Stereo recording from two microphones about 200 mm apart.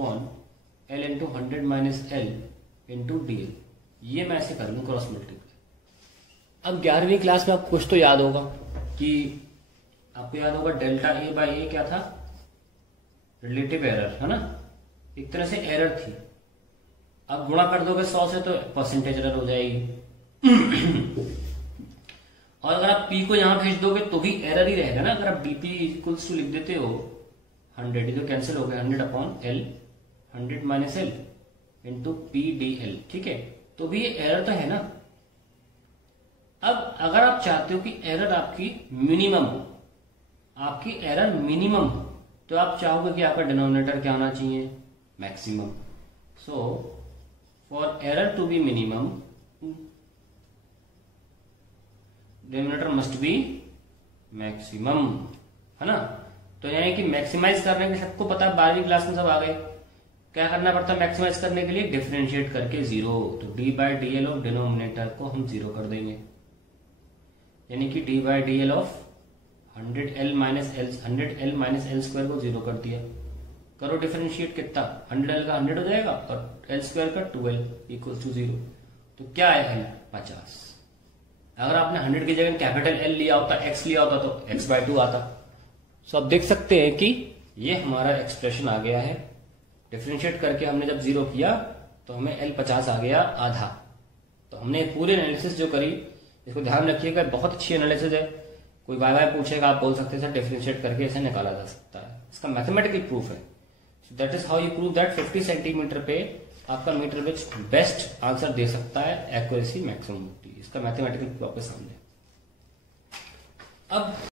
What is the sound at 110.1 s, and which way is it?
A man's voice, 40° right (ahead or behind).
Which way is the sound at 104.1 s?
35° right (ahead or behind).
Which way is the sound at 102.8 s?
40° right (ahead or behind).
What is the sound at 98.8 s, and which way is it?
Speech, 40° right (ahead or behind).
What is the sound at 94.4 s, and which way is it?
Speech, 35° right (ahead or behind).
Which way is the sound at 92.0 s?
40° right (ahead or behind).